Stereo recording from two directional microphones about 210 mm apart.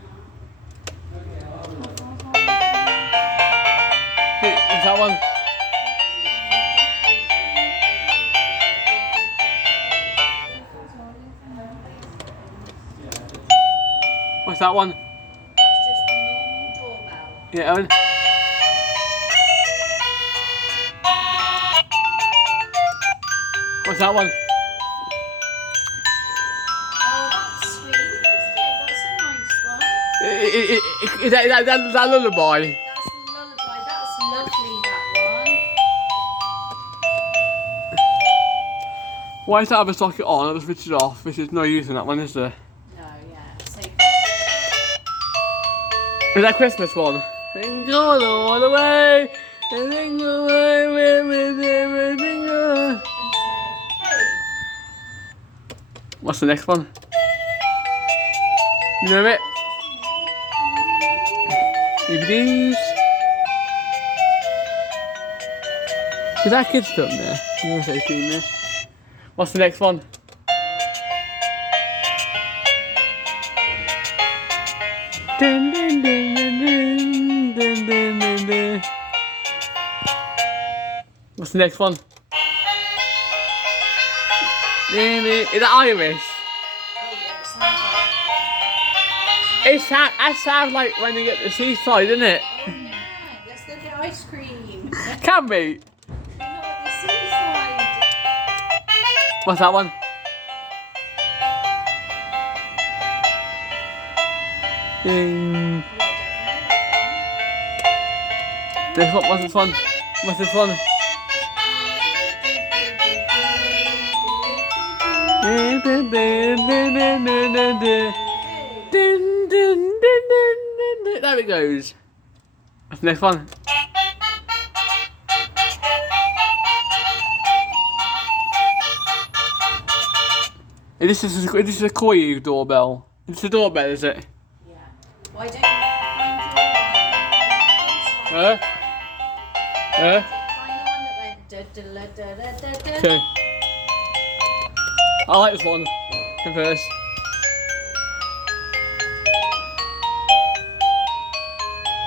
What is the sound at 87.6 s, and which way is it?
Music, 20° right (ahead or behind).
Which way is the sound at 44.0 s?
5° right (ahead or behind).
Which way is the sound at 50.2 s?
15° right (ahead or behind).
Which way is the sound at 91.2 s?
30° right (ahead or behind).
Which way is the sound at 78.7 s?
25° right (ahead or behind).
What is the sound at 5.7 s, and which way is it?
Music, 35° right (ahead or behind).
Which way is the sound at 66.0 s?
15° left (ahead or behind).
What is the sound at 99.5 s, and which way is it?
Speech, 15° right (ahead or behind).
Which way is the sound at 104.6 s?
20° right (ahead or behind).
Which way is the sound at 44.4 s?
15° right (ahead or behind).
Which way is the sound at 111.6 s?
Centre (ahead or behind).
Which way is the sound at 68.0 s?
35° right (ahead or behind).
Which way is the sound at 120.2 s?
20° left (ahead or behind).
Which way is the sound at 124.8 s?
10° right (ahead or behind).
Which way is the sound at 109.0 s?
15° right (ahead or behind).